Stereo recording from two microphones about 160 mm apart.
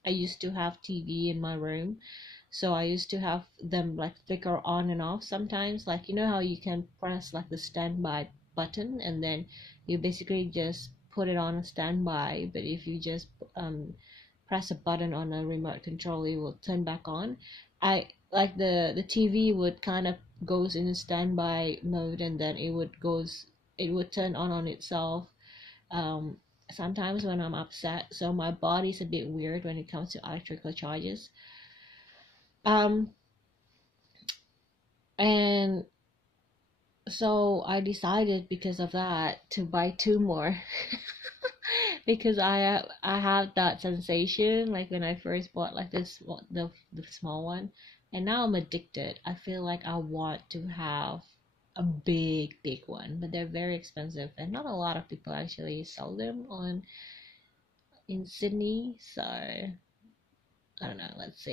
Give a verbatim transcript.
I used to have T V in my room, so I used to have them like flicker on and off sometimes, like you know how you can press like the standby button and then you basically just put it on a standby, but if you just um press a button on a remote control, it will turn back on. I like the the T V would kind of goes in a standby mode and then it would goes it would turn on on itself um sometimes when I'm upset. So my body's a bit weird when it comes to electrical charges. Um and so I decided because of that to buy two more because I I have that sensation like when I first bought like this the the small one, and now I'm addicted. I feel like I want to have a big big one, but they're very expensive and not a lot of people actually sell them on in Sydney, so I don't know, let's see.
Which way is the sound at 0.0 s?
25° right (ahead or behind).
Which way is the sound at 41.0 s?
20° right (ahead or behind).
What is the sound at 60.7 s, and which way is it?
Speech, 25° right (ahead or behind).